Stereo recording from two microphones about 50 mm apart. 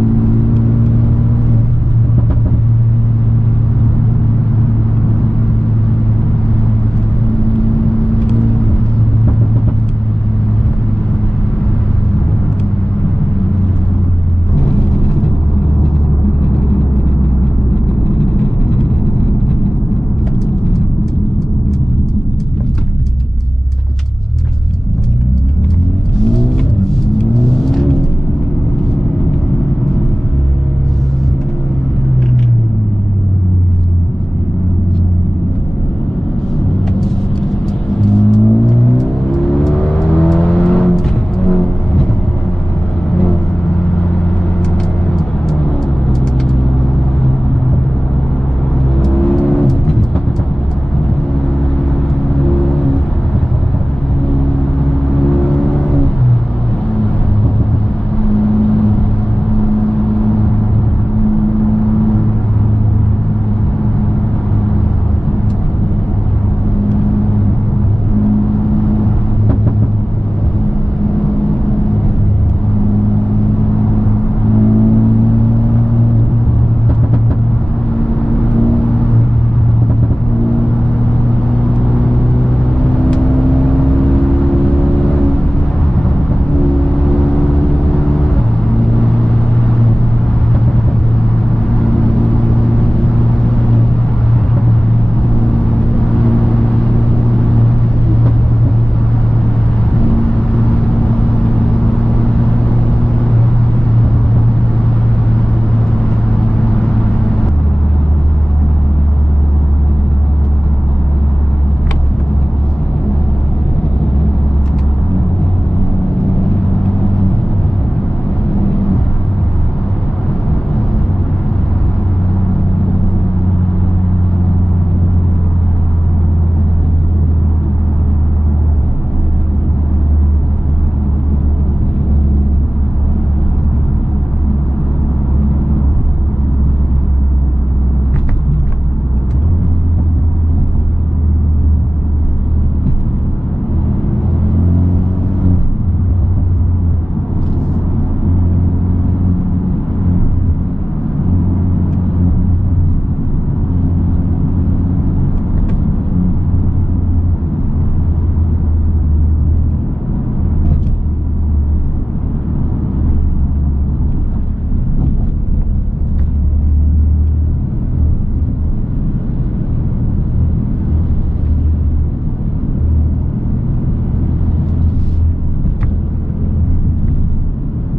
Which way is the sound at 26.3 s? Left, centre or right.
Centre.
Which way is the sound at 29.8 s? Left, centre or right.
Centre.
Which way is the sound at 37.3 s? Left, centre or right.
Centre.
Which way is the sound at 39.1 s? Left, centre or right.
Centre.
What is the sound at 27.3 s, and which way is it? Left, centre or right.
Car, centre.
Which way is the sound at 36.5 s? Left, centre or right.
Centre.